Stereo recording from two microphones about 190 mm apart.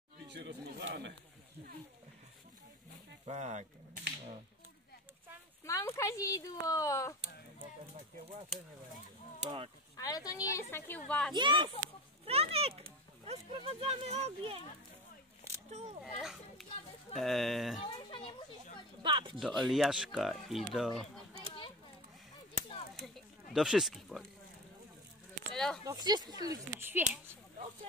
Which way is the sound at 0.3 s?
60° right (ahead or behind).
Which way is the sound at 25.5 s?
Centre (ahead or behind).